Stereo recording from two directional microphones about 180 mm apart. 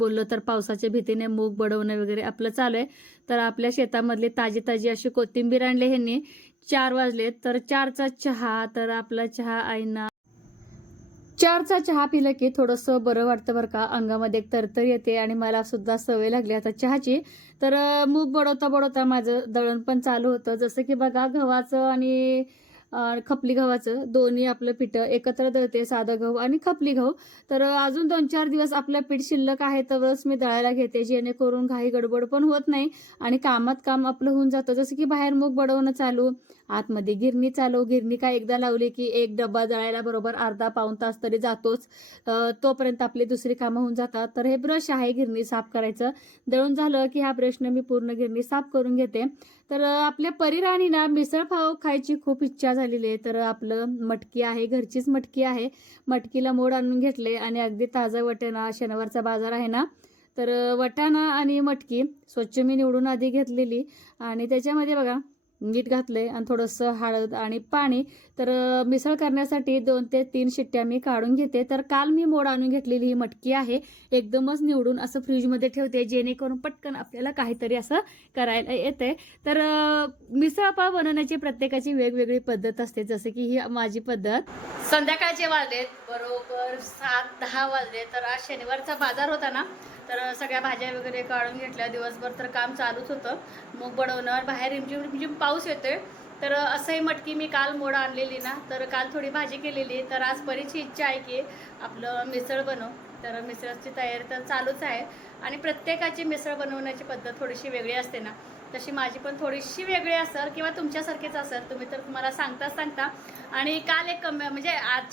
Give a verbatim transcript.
बोललो तर पावसाच्या भीतीने मूग बडवणं वगैरे आपलं चालू आहे. तर आपल्या शेतामधली ताजी ताजी अशी कोथिंबीर आणली ह्यांनी. चार वाजले तर चारचा चहा. तर आपला चहा आईना चारचा चहा पिलं की थोडंसं बरं वाटतं बरं का, अंगामध्ये एक तरतरी येते आणि मला सुद्धा सवय लागली आता चहाची. तर मूग बडवता बडवता माझं दळण पण चालू होतं. जसं की बघा गव्हाचं आणि खपली गव्हाचं दोन्ही आपलं पीठ एकत्र दळते, साधं गहू आणि खपली गहू. तर अजून दोन चार दिवस आपलं पीठ शिल्लक आहे तरच मी दळायला घेते, जेणेकरून घाई गडबड पण होत नाही आणि कामात काम आपलं होऊन जातं. जसं की बाहेर मूग बडवणं चालू, आतमध्ये गिरणी चालू. गिरणी काय एकदा लावली की एक डब्बा दळायला बरोबर अर्धा पाऊण तास तरी जातोच, तोपर्यंत आपली दुसरी कामं होऊन जातात. तर हे ब्रश आहे गिरणी साफ करायचं. दळून झालं की ह्या ब्रशनं मी पूर्ण गिरणी साफ करून घेते. तर आपल्या परिराणीना मिसळ पाव खायची खूप इच्छा झालेली आहे. तर आपलं मटकी आहे, घरचीच मटकी आहे. मटकीला मोड आणून घेतले आणि अगदी ताजा वाटाणा, शनिवारचा बाजार आहे ना, तर वाटाणा आणि मटकी स्वच्छ मी निवडून आधी घेतलेली आणि त्याच्यामध्ये बघा मीठ घातलंय आणि थोडंसं हळद आणि पाणी. तर मिसळ करण्यासाठी दोन ते तीन शिट्ट्या मी काढून घेते. तर काल मी मोड आणून घेतलेली ही मटकी आहे, एकदमच निवडून असं फ्रीजमध्ये ठेवते, जेणेकरून पटकन आपल्याला काहीतरी असं करायला येते. तर मिसळ पाव बनवण्याची प्रत्येकाची वेगवेगळी पद्धत असते. जसं की ही माझी पद्धत. संध्याकाळचे वाजलेत बरोबर सात दहा वाजले. तर आज शनिवारचा बाजार होता ना, तर सगळ्या भाज्या वगैरे काढून घेतल्या. दिवसभर तर काम चालूच होतं, मूग बडवणं. बाहेर रिमझिम रिमझिम पाऊस येतोय. तर असंही मटकी मी काल मोड आणलेली ना, तर काल थोडी भाजी केलेली. तर आज परीची इच्छा आहे की आपलं मिसळ बनव. तर मिसळची तयारी तर चालूच आहे आणि प्रत्येकाची मिसळ बनवण्याची पद्धत थोडीशी वेगळी असते ना, तशी माझी पण थोडीशी वेगळी असेल किंवा तुमच्यासारखीच असेल. तुम्ही तर तुम्हाला सांगता सांगता आणि काल एक म्हणजे आज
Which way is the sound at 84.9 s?
5° left (ahead or behind).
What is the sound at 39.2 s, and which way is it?
A woman's voice, 20° right (ahead or behind).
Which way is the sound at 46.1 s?
15° right (ahead or behind).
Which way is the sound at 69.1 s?
15° right (ahead or behind).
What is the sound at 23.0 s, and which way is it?
A woman's voice, 20° right (ahead or behind).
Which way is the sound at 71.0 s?
20° right (ahead or behind).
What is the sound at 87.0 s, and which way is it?
A woman's voice, centre (ahead or behind).